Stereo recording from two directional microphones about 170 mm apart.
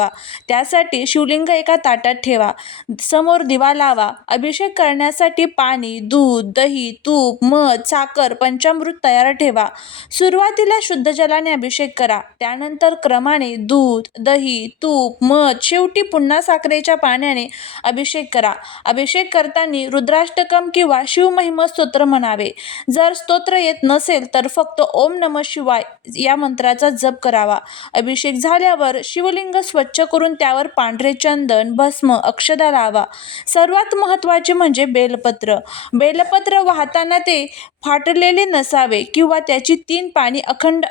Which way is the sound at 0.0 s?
30° left (ahead or behind).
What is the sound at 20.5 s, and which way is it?
A woman's voice, 30° left (ahead or behind).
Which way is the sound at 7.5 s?
35° left (ahead or behind).